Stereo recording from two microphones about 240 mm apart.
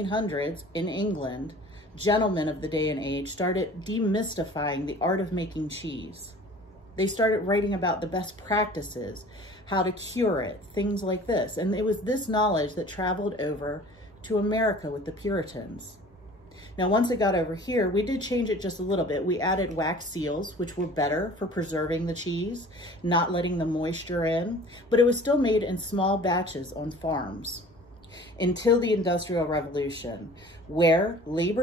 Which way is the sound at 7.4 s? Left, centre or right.
Centre.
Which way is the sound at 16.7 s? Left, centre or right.
Centre.